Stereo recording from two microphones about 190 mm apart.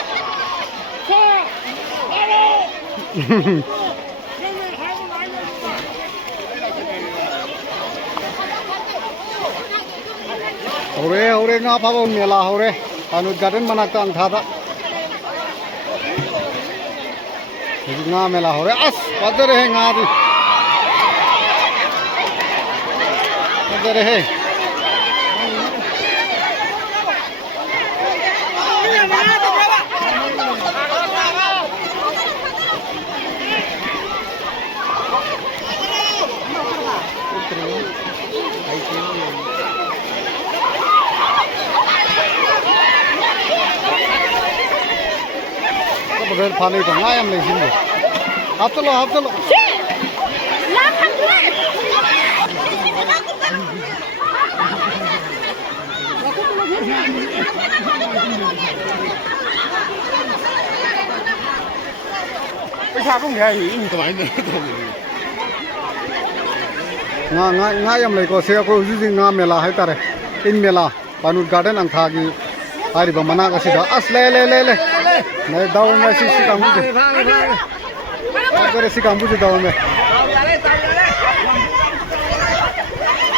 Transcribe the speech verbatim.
Hore hore nga pabon mela hore anud garden manakta ang thada nga mela hore as padare he nga di padare he Betul panik tu, ayam lagi sini. Hap tu lo, hap tu lo. Pesa pun kaya ini tu mana? Nga nga nga ayam lagi. Kau saya kau uji nga mela hai tare. In mela, Panut Garden ang thagi. Hari bamana kasih dah. As le le le le. Naik daun masih si kamu tu. Apa si kamu tu daun ni?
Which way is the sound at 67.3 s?
5° right (ahead or behind).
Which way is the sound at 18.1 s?
5° left (ahead or behind).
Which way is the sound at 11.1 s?
Centre (ahead or behind).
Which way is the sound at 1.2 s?
50° right (ahead or behind).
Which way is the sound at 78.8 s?
10° right (ahead or behind).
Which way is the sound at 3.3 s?
5° left (ahead or behind).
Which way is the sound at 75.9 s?
50° right (ahead or behind).